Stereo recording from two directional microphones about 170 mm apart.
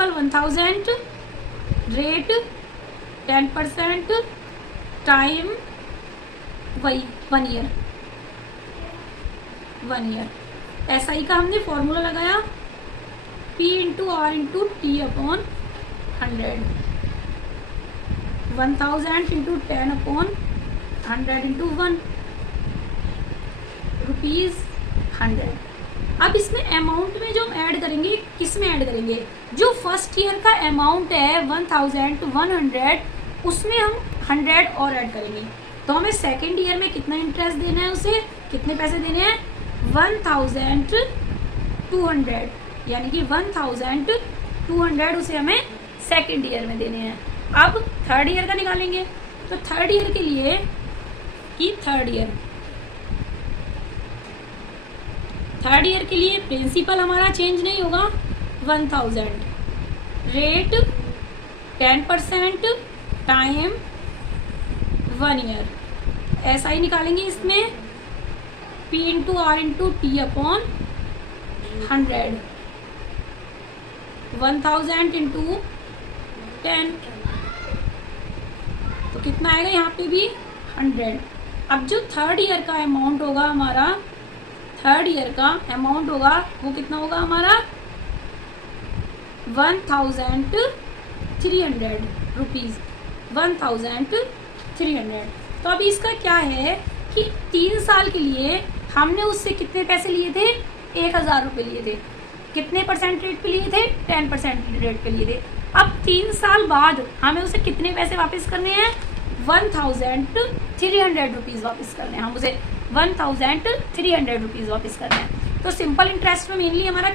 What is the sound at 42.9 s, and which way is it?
A woman's voice, 20° left (ahead or behind).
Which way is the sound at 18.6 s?
20° left (ahead or behind).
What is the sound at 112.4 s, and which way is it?
A woman's voice, 15° left (ahead or behind).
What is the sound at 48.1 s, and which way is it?
A woman's voice, 10° left (ahead or behind).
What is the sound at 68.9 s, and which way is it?
A woman's voice, 25° left (ahead or behind).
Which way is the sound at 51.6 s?
30° left (ahead or behind).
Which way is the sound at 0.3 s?
20° left (ahead or behind).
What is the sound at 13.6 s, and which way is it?
A woman's voice, 20° left (ahead or behind).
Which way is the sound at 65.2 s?
25° left (ahead or behind).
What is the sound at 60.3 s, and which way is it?
A woman's voice, 25° left (ahead or behind).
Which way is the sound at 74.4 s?
25° left (ahead or behind).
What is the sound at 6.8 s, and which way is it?
A woman's voice, 25° left (ahead or behind).